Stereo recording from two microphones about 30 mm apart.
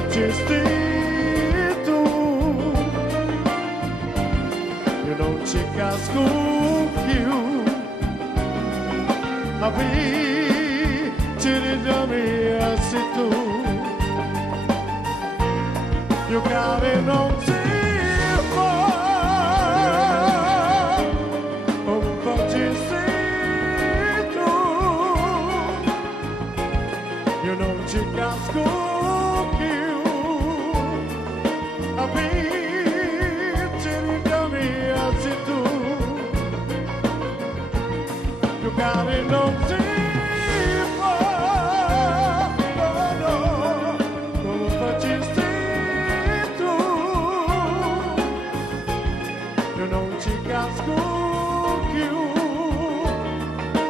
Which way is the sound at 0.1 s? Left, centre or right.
Right.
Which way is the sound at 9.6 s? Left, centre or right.
Right.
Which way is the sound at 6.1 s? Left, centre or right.
Right.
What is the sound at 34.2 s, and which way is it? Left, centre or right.
Music, right.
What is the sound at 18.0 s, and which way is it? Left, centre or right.
Music, right.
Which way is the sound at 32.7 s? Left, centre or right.
Right.